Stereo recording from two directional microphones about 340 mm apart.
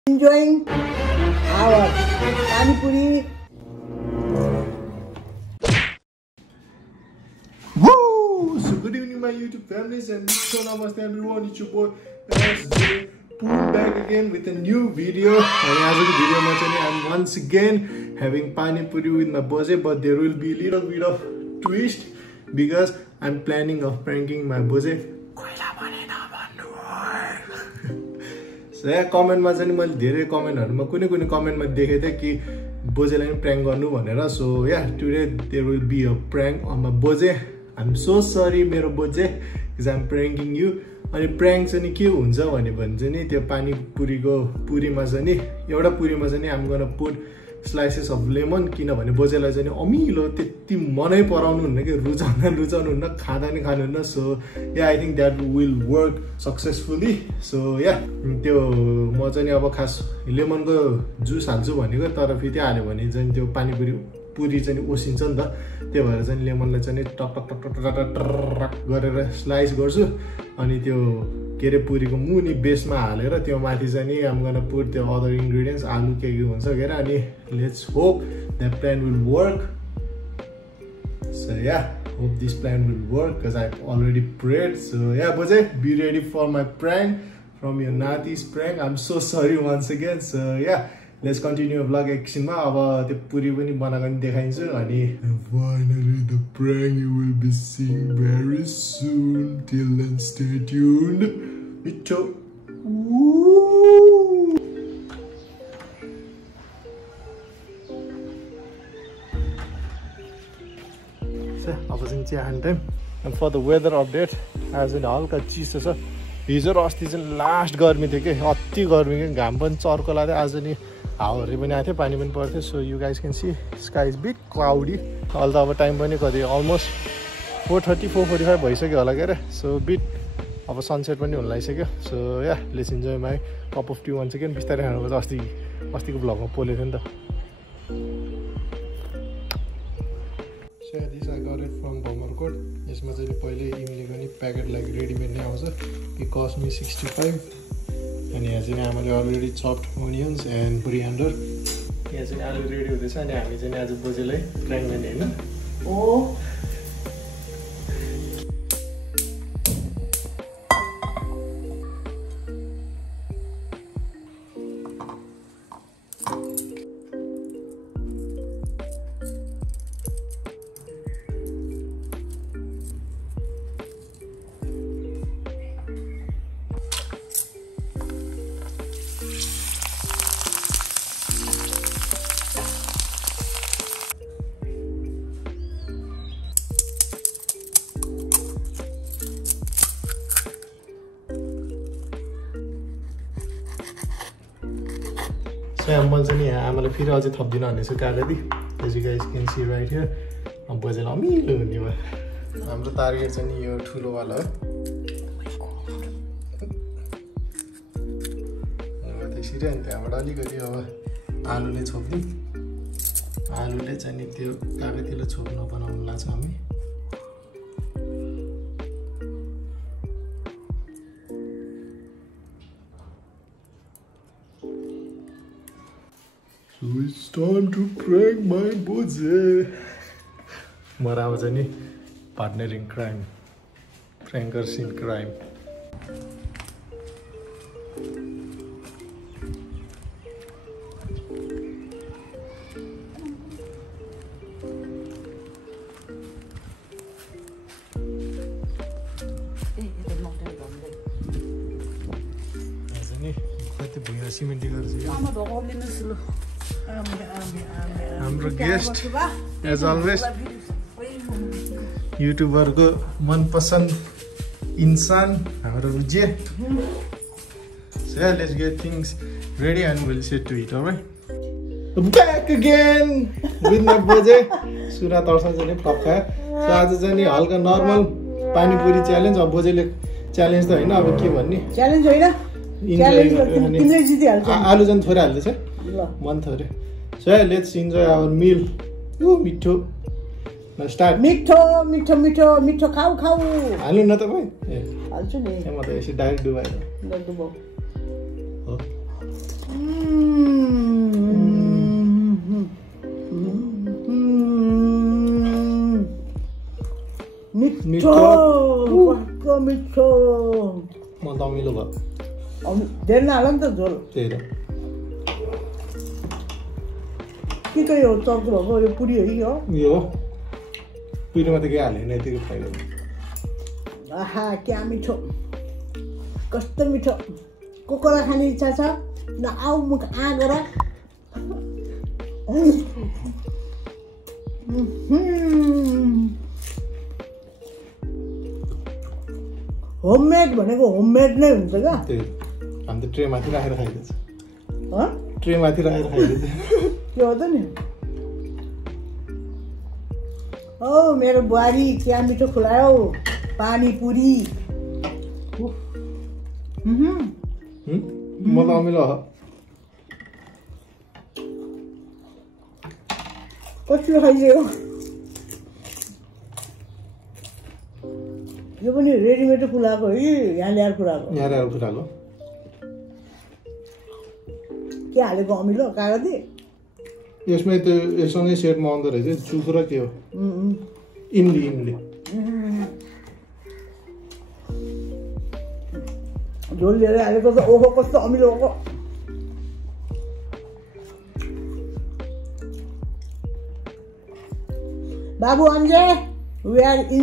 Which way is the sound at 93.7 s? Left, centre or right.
Centre.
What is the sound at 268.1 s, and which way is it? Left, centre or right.
Speech, centre.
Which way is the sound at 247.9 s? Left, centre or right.
Centre.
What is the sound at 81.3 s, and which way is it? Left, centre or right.
A man's voice, centre.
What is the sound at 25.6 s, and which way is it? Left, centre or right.
Music, centre.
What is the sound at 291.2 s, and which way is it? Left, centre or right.
Speech, centre.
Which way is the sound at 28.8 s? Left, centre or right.
Centre.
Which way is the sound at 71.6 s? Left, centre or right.
Centre.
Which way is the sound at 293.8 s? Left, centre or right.
Centre.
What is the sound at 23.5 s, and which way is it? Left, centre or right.
A man's voice, centre.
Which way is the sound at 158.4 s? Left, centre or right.
Centre.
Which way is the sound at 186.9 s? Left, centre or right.
Centre.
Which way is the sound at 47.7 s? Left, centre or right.
Centre.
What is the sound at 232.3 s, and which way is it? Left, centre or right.
Speech, centre.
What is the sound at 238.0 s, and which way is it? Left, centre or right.
Speech, centre.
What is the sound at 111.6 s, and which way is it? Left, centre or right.
Music, centre.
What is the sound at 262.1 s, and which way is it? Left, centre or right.
Speech, centre.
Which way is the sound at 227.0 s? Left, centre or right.
Centre.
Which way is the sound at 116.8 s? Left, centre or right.
Centre.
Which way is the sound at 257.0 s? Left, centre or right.
Centre.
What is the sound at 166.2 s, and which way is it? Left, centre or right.
Music, centre.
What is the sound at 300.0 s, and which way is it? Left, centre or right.
Music, centre.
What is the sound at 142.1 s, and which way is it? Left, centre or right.
Speech, centre.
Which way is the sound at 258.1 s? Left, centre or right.
Centre.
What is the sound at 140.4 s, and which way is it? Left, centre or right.
Music, centre.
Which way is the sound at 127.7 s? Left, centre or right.
Centre.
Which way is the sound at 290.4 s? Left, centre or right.
Centre.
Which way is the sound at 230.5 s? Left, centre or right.
Centre.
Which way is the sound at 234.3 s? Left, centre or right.
Centre.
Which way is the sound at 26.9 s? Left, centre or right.
Centre.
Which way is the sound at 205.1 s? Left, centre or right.
Centre.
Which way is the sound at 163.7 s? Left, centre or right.
Centre.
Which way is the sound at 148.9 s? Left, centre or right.
Centre.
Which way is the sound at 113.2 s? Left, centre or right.
Centre.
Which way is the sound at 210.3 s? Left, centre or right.
Centre.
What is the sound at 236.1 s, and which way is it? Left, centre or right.
Music, centre.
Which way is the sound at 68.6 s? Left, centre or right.
Centre.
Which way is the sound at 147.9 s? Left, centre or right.
Centre.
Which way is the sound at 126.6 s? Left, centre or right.
Left.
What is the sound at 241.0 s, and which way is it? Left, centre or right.
Music, centre.